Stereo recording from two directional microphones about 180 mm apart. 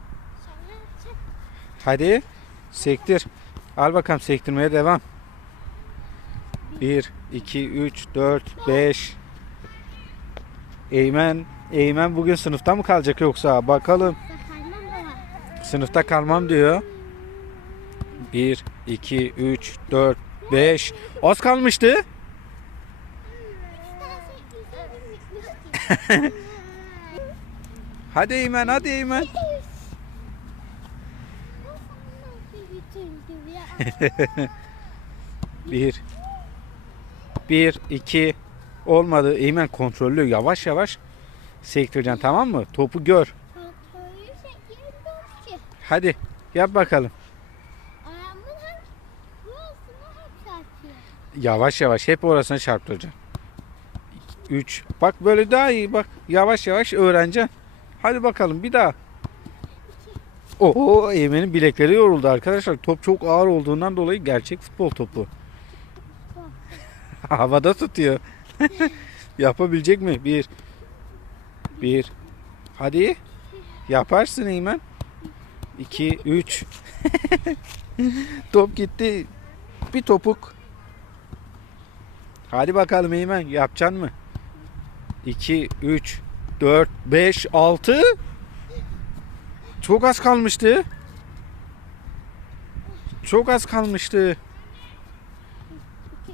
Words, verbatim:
Hadi sektir. Al bakalım, sektirmeye devam. bir, iki, üç, dört, beş. Eymen, Eymen bugün sınıfta mı kalacak yoksa? Bakalım. Sınıfta kalmam diyor. bir, iki, üç, dört, beş. Az kalmıştı. Hadi Eymen, hadi Eymen. bir bir iki olmadı. Eymen kontrollü, yavaş yavaş sektireceksin, tamam mı? Topu gör. Hadi yap bakalım. Yavaş yavaş hep orasını çarptıracaksın. üç. Bak böyle daha iyi, bak. Yavaş yavaş öğreneceksin. Hadi bakalım bir daha. Oo, Eymen'in bilekleri yoruldu arkadaşlar. Top çok ağır olduğundan dolayı gerçek futbol topu. Havada tutuyor. Yapabilecek mi? Bir. Bir. Hadi. Yaparsın Eymen. İki, üç. Top gitti. Bir topuk. Hadi bakalım Eymen. Yapacaksın mı? iki, üç, dört, beş, altı. Çok az kalmıştı. Çok az kalmıştı.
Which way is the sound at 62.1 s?
35° left (ahead or behind).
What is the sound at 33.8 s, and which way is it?
Speech, 5° left (ahead or behind).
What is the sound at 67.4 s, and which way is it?
A man's voice, 40° left (ahead or behind).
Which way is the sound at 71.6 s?
5° left (ahead or behind).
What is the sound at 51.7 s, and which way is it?
Speech, centre (ahead or behind).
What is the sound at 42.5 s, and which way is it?
Speech, 50° left (ahead or behind).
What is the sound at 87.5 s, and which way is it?
Speech, 55° left (ahead or behind).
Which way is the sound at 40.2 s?
50° left (ahead or behind).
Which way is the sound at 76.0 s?
5° left (ahead or behind).